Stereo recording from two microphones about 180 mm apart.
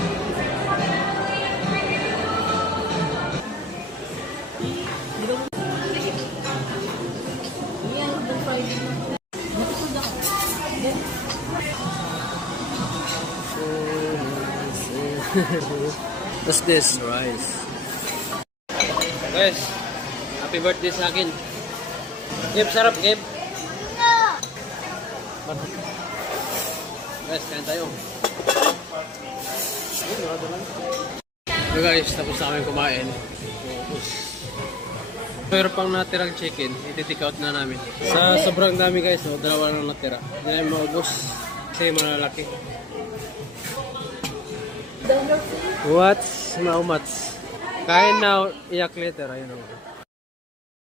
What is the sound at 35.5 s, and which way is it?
Speech, centre (ahead or behind).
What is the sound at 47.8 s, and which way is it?
Speech, centre (ahead or behind).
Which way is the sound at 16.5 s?
15° left (ahead or behind).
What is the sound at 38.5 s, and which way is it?
Speech, 15° left (ahead or behind).